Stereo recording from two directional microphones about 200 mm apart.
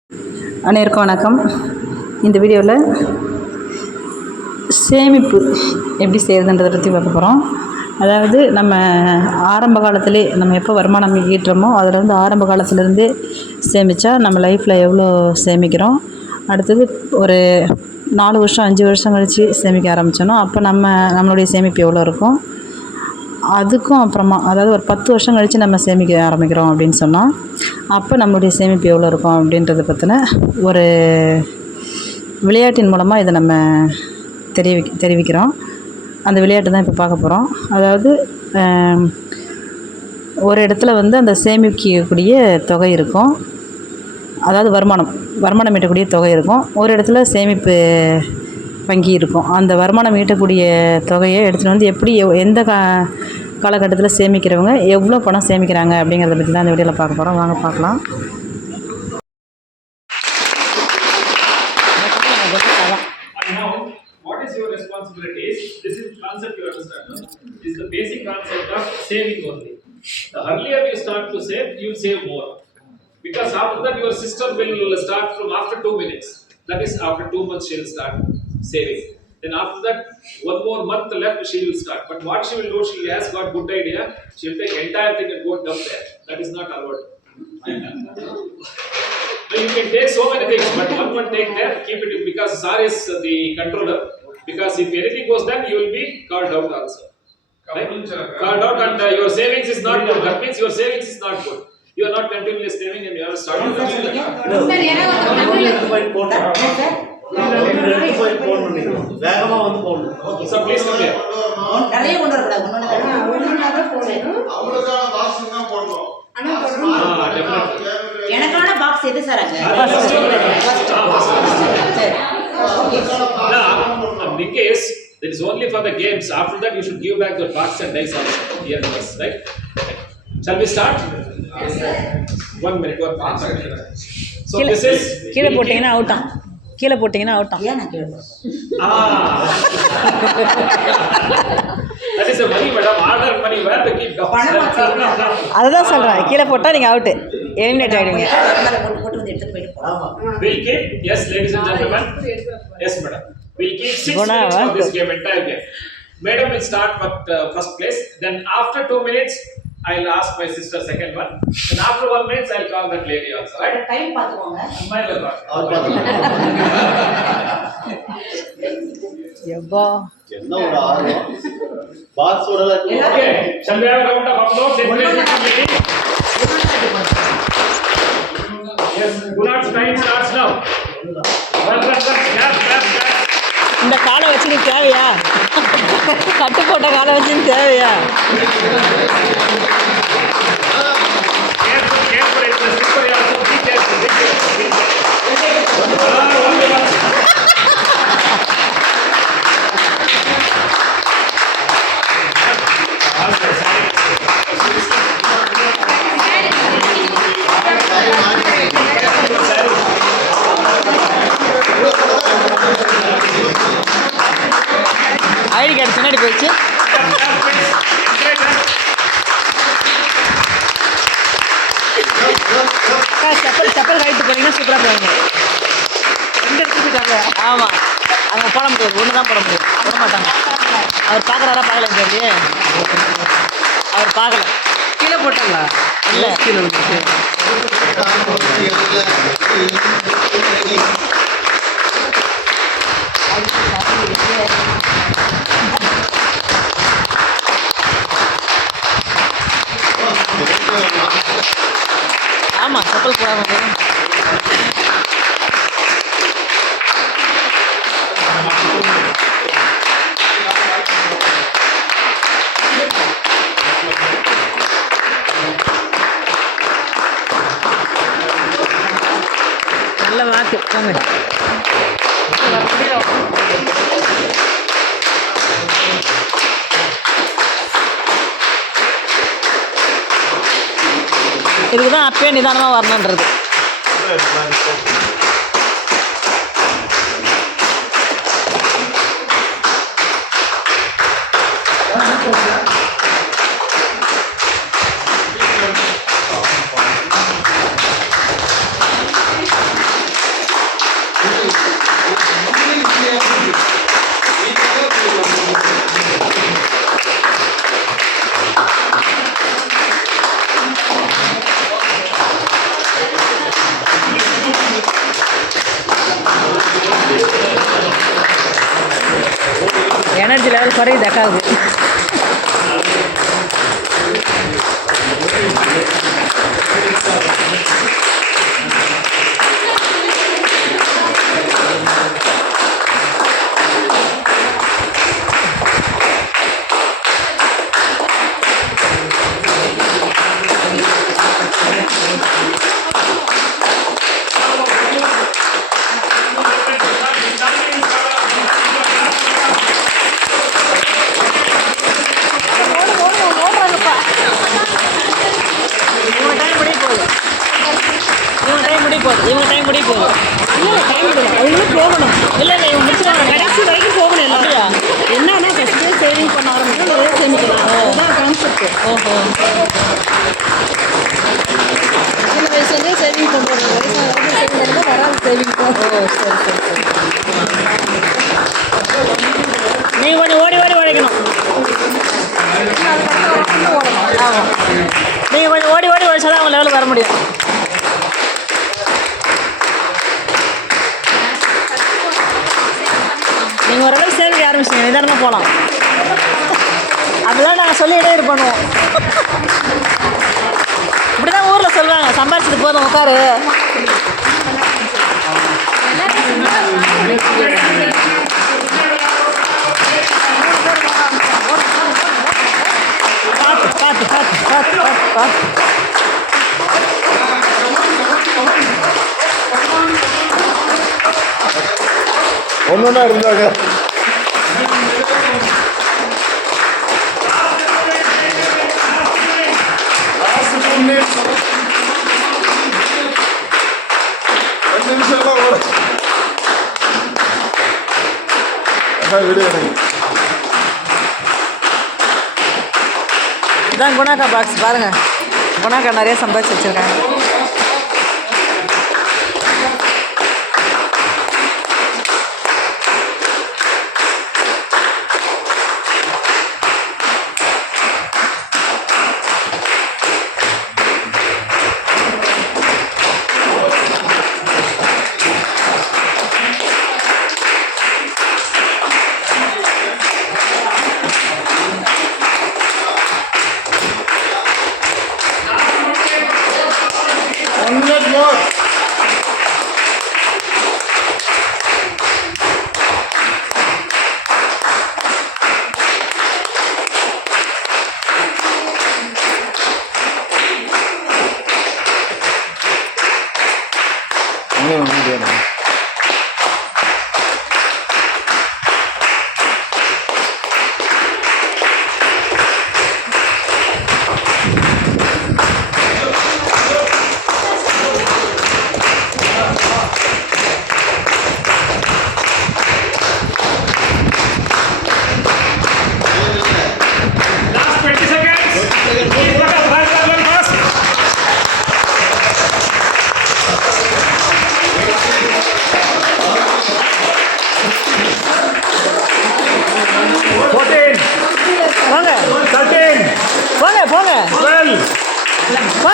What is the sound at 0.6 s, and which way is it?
A man's voice, 10° right (ahead or behind).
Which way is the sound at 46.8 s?
20° left (ahead or behind).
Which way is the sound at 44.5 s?
25° left (ahead or behind).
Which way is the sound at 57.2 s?
10° right (ahead or behind).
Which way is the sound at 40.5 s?
20° left (ahead or behind).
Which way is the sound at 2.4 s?
Centre (ahead or behind).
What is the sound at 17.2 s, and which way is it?
Speech, 25° left (ahead or behind).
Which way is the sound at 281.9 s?
25° left (ahead or behind).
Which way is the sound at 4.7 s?
20° left (ahead or behind).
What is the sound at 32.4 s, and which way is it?
A man's voice, 25° left (ahead or behind).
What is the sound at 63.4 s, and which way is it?
Ping, 10° left (ahead or behind).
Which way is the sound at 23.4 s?
25° left (ahead or behind).